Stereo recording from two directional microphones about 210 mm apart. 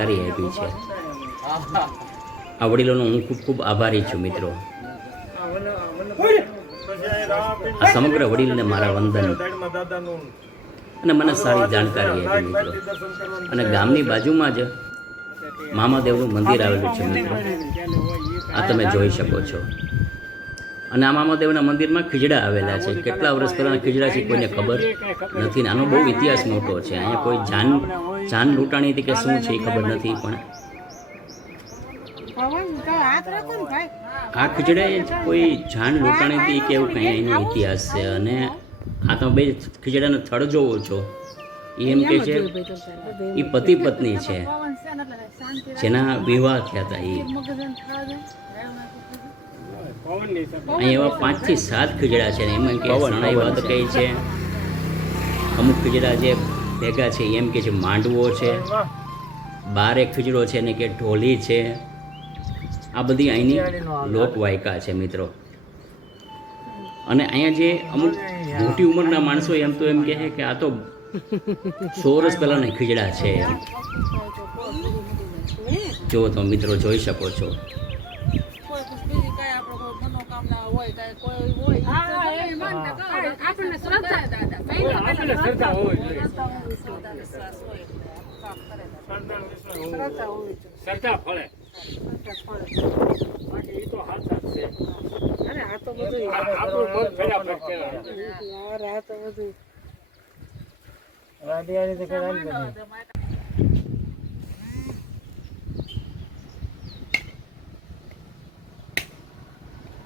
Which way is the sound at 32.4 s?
40° left (ahead or behind).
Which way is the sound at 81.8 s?
20° right (ahead or behind).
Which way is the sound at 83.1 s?
50° right (ahead or behind).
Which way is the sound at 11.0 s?
10° left (ahead or behind).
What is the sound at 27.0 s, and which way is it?
Speech, 15° right (ahead or behind).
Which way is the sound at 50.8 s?
5° right (ahead or behind).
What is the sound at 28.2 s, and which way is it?
Speech, 10° left (ahead or behind).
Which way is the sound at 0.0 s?
10° left (ahead or behind).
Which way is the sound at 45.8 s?
5° right (ahead or behind).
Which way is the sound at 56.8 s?
Centre (ahead or behind).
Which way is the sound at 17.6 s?
Centre (ahead or behind).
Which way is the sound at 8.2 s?
5° left (ahead or behind).